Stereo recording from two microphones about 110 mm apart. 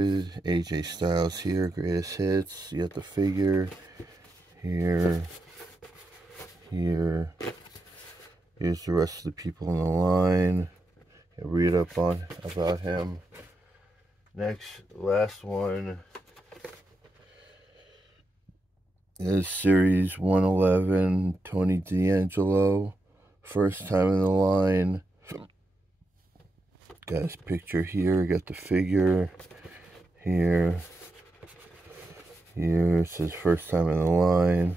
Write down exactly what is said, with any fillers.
A J Styles here, greatest hits. You got the figure here, here. Here's the rest of the people in the line. I read up on about him. Next, last one is Series one eleven, Tony D'Angelo. First time in the line. Got his picture here, got the figure here. Here it says first time in the line.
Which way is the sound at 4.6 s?
30° right (ahead or behind).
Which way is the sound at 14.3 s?
Centre (ahead or behind).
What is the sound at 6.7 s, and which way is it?
Speech, 35° right (ahead or behind).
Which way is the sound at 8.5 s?
35° right (ahead or behind).